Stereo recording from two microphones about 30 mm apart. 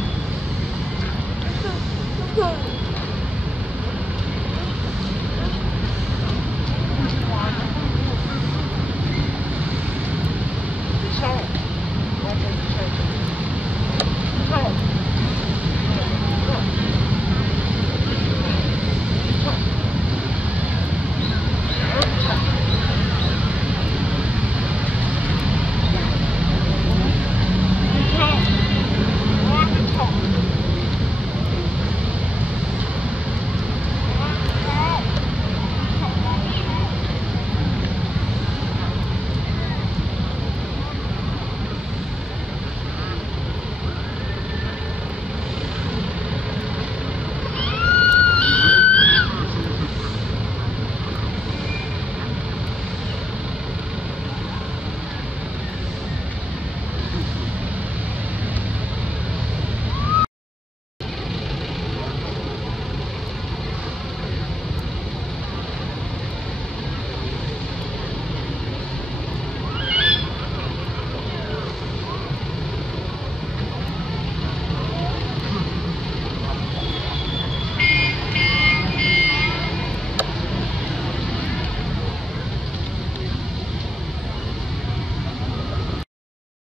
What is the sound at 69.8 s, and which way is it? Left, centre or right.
Neigh, right.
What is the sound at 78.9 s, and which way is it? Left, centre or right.
Vehicle, left.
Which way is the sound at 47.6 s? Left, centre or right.
Left.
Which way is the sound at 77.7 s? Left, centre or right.
Centre.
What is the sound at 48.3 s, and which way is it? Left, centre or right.
Music, left.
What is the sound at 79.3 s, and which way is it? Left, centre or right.
Vehicle, centre.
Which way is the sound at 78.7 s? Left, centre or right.
Centre.